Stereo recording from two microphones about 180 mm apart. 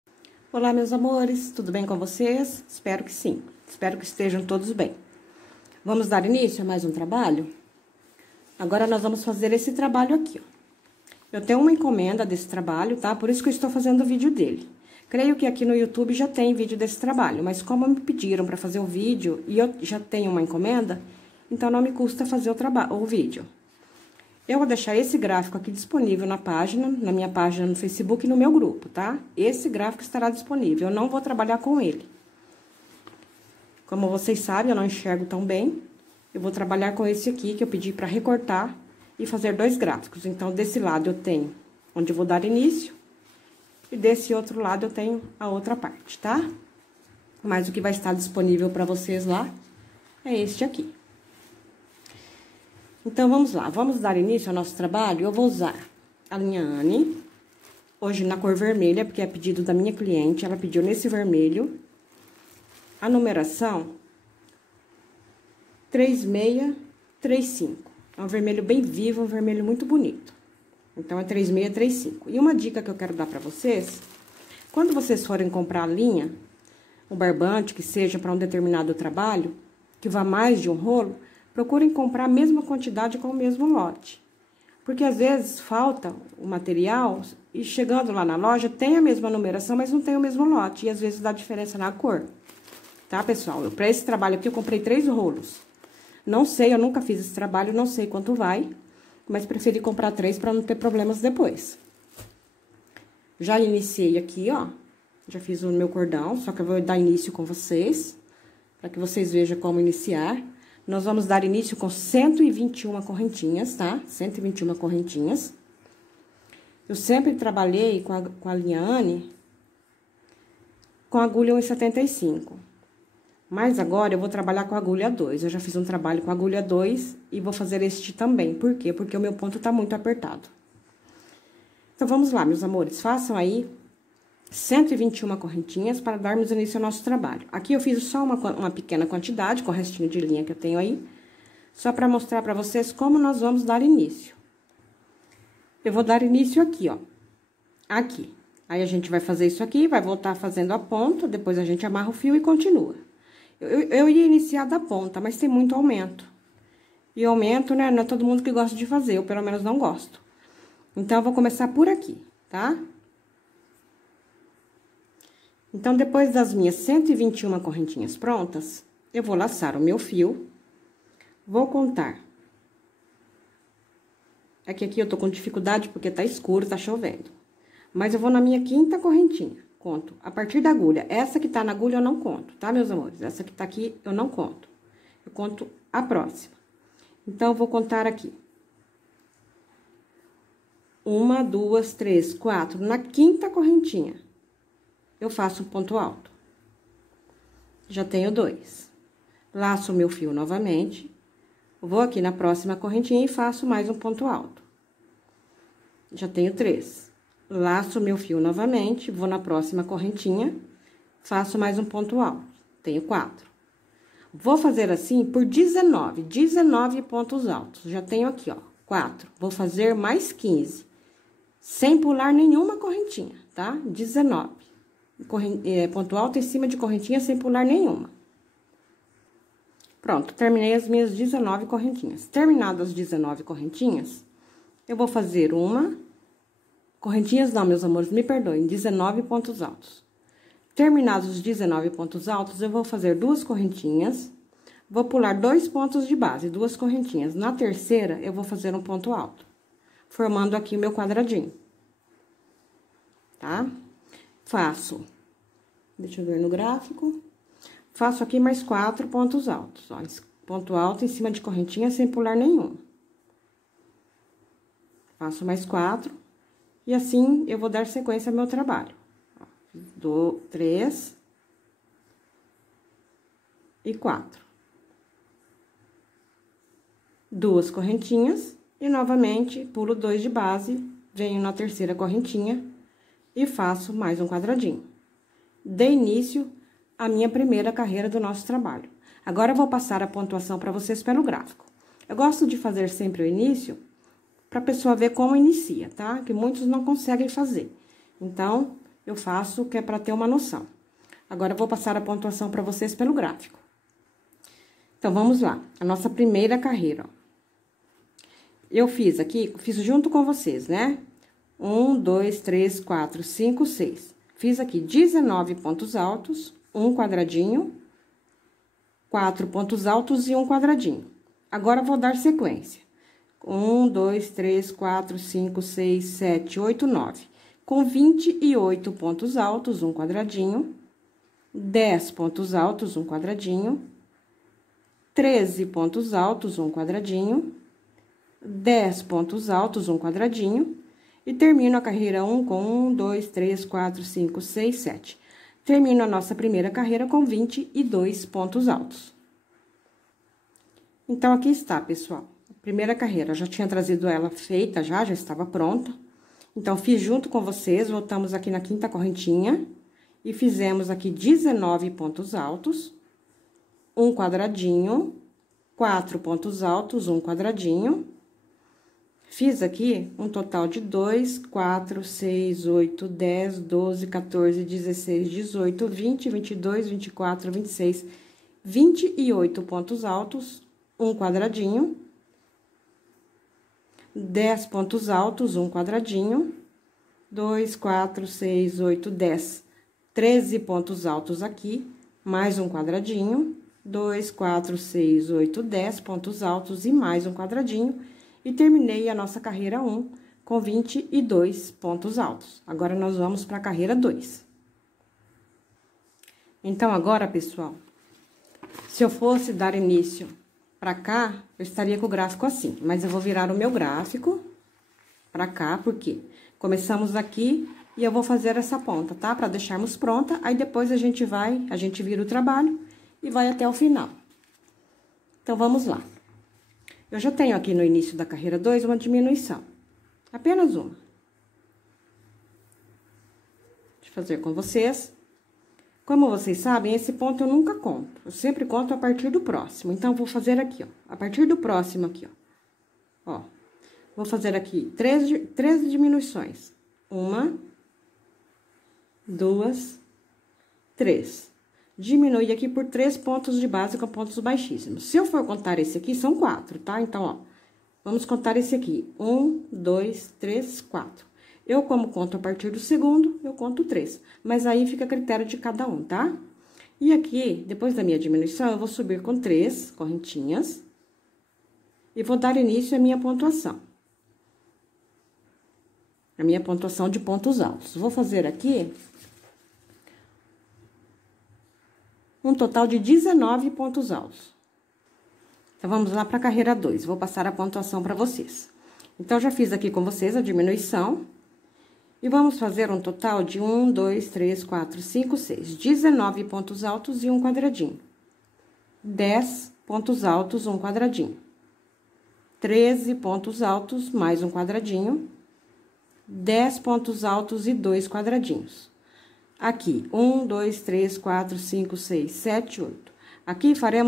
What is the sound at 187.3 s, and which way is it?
Speech, 5° right (ahead or behind).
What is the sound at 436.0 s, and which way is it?
Speech, 5° left (ahead or behind).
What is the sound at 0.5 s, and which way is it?
A woman's voice, 10° left (ahead or behind).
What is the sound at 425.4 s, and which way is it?
A woman's voice, 10° left (ahead or behind).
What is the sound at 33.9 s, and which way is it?
A woman's voice, 5° left (ahead or behind).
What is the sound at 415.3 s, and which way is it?
Speech, 10° left (ahead or behind).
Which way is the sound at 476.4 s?
Centre (ahead or behind).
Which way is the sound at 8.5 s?
10° right (ahead or behind).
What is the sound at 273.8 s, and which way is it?
Speech, 5° left (ahead or behind).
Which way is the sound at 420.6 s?
5° left (ahead or behind).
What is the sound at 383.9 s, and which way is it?
A woman's voice, 5° left (ahead or behind).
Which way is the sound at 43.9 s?
10° left (ahead or behind).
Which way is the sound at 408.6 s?
10° right (ahead or behind).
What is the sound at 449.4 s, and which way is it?
Speech, centre (ahead or behind).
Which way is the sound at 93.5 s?
5° left (ahead or behind).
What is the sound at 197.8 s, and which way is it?
Speech, centre (ahead or behind).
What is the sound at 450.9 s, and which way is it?
Speech, 5° left (ahead or behind).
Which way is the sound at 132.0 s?
15° left (ahead or behind).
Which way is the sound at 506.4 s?
Centre (ahead or behind).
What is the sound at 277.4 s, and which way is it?
Speech, 5° left (ahead or behind).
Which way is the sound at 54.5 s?
5° left (ahead or behind).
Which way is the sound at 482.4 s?
20° left (ahead or behind).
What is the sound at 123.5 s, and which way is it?
Speech, centre (ahead or behind).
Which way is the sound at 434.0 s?
Centre (ahead or behind).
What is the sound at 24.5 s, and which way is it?
A woman's voice, 5° left (ahead or behind).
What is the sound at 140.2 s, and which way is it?
A woman's voice, 10° left (ahead or behind).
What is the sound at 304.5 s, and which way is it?
A woman's voice, 5° right (ahead or behind).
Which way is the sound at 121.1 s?
5° left (ahead or behind).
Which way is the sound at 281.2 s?
5° left (ahead or behind).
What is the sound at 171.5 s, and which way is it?
Speech, 10° right (ahead or behind).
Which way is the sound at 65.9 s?
Centre (ahead or behind).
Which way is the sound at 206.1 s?
Centre (ahead or behind).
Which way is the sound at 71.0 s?
Centre (ahead or behind).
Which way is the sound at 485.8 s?
Centre (ahead or behind).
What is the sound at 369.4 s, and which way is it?
A woman's voice, centre (ahead or behind).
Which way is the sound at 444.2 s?
Centre (ahead or behind).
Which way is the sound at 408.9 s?
5° left (ahead or behind).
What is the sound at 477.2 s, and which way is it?
Speech, 15° left (ahead or behind).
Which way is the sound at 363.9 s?
Centre (ahead or behind).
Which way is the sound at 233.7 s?
5° left (ahead or behind).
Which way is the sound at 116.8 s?
20° left (ahead or behind).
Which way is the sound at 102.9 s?
15° left (ahead or behind).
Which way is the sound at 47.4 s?
10° left (ahead or behind).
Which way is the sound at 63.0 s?
5° left (ahead or behind).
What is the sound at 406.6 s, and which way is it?
A woman's voice, 5° left (ahead or behind).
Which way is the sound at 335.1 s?
Centre (ahead or behind).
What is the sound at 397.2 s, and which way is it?
A woman's voice, 5° left (ahead or behind).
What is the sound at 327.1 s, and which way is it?
Speech, centre (ahead or behind).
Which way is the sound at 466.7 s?
5° left (ahead or behind).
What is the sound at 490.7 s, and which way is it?
Speech, centre (ahead or behind).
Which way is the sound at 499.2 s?
Centre (ahead or behind).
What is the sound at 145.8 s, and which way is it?
A woman's voice, 10° right (ahead or behind).